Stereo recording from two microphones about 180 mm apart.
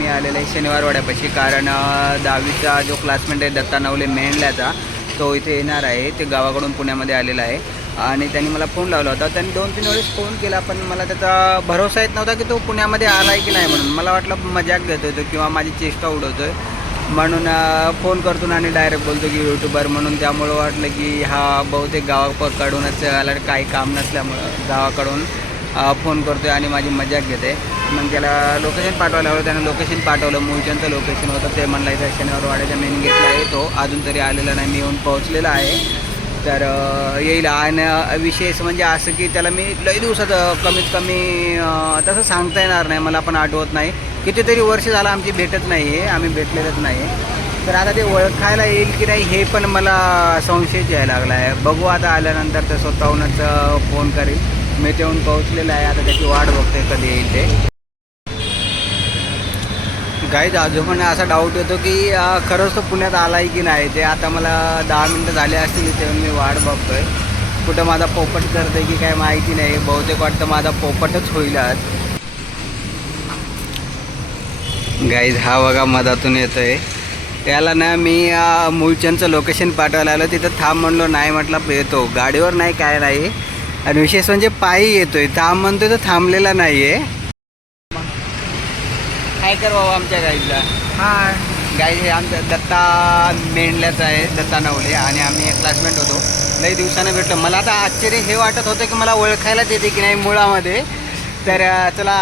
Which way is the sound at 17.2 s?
5° right (ahead or behind).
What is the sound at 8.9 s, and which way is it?
Speech, 10° right (ahead or behind).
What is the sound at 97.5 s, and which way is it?
Speech, 5° left (ahead or behind).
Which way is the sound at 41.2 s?
10° right (ahead or behind).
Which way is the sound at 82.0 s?
Centre (ahead or behind).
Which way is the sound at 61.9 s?
Centre (ahead or behind).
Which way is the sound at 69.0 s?
10° right (ahead or behind).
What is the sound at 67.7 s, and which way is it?
Speech, 5° right (ahead or behind).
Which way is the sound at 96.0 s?
35° right (ahead or behind).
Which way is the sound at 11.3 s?
10° right (ahead or behind).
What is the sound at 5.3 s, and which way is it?
Speech, 15° right (ahead or behind).